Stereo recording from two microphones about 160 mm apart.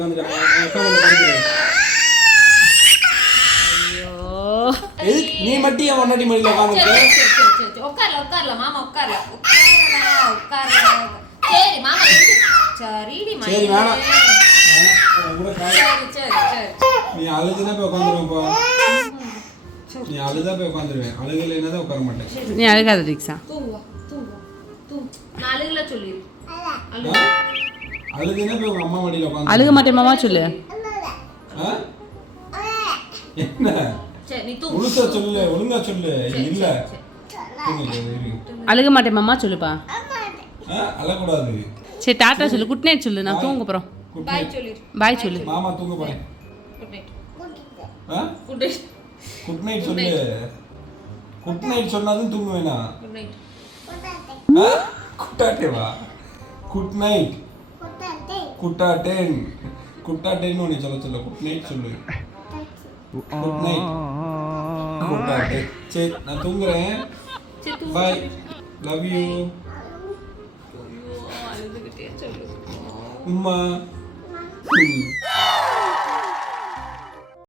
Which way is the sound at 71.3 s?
5° right (ahead or behind).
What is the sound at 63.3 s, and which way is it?
Speech, centre (ahead or behind).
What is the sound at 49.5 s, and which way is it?
Speech, 25° right (ahead or behind).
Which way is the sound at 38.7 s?
10° left (ahead or behind).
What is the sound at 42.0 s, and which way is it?
A woman's voice, centre (ahead or behind).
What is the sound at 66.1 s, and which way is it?
Speech, centre (ahead or behind).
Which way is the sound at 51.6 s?
25° right (ahead or behind).